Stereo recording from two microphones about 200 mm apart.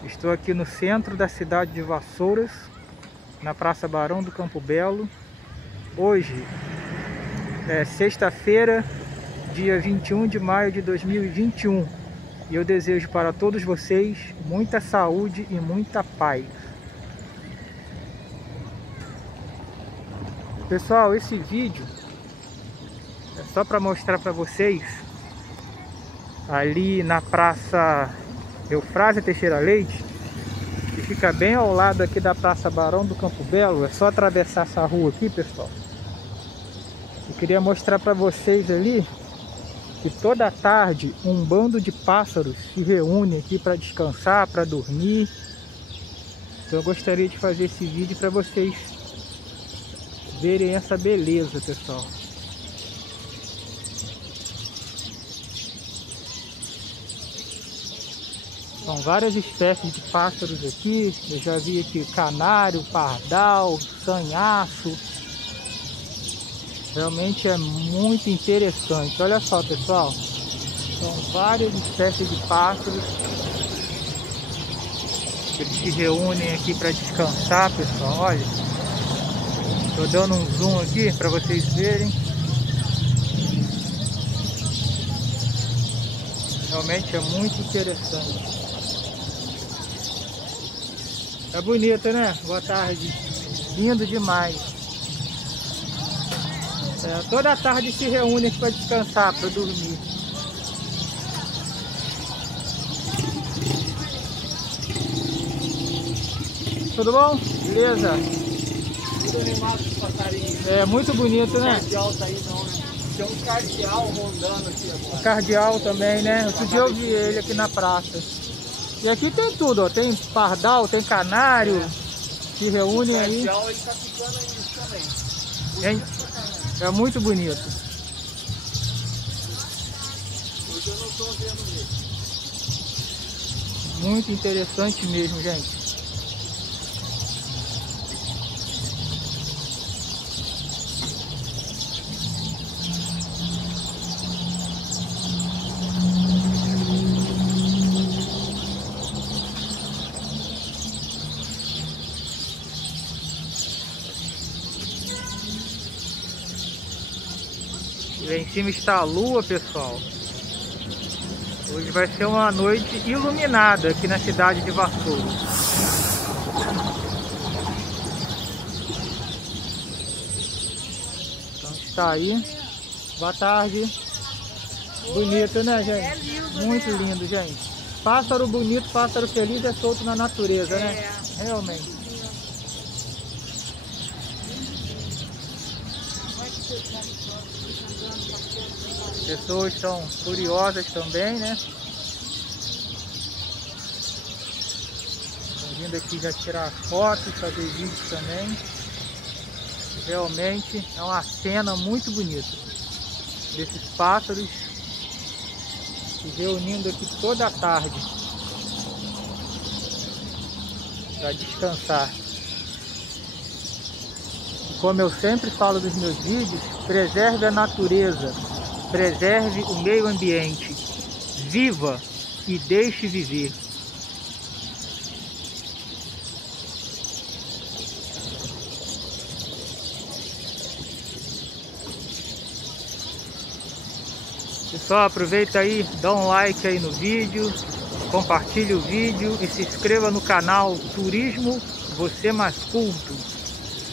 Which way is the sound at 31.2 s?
10° left (ahead or behind).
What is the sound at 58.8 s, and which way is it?
Speech, 30° left (ahead or behind).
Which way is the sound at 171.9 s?
20° left (ahead or behind).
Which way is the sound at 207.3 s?
25° right (ahead or behind).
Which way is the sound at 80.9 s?
10° right (ahead or behind).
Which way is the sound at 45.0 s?
25° left (ahead or behind).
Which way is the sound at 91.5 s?
30° right (ahead or behind).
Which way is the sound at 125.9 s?
Centre (ahead or behind).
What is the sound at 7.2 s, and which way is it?
Speech, centre (ahead or behind).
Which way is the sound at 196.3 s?
20° right (ahead or behind).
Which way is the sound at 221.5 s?
Centre (ahead or behind).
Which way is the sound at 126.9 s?
20° right (ahead or behind).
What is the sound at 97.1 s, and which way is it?
Speech, 30° right (ahead or behind).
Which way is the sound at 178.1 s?
25° left (ahead or behind).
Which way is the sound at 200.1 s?
15° right (ahead or behind).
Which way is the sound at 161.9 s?
Centre (ahead or behind).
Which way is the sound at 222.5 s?
Centre (ahead or behind).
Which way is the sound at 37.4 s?
25° left (ahead or behind).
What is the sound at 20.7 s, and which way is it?
Speech, 15° left (ahead or behind).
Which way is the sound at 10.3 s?
5° left (ahead or behind).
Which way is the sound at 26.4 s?
10° right (ahead or behind).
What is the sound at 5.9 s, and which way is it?
Speech, 10° left (ahead or behind).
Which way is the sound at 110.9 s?
30° left (ahead or behind).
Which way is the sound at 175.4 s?
25° left (ahead or behind).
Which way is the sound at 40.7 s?
20° left (ahead or behind).